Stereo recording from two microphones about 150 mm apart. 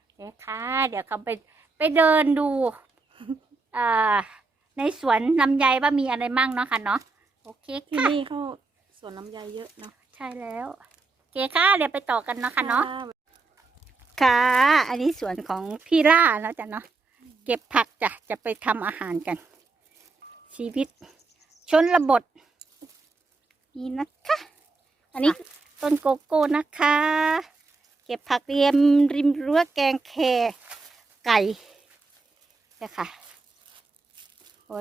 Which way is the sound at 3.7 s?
10° right (ahead or behind).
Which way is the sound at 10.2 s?
10° right (ahead or behind).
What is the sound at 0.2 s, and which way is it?
A woman's voice, 20° right (ahead or behind).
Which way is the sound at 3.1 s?
35° right (ahead or behind).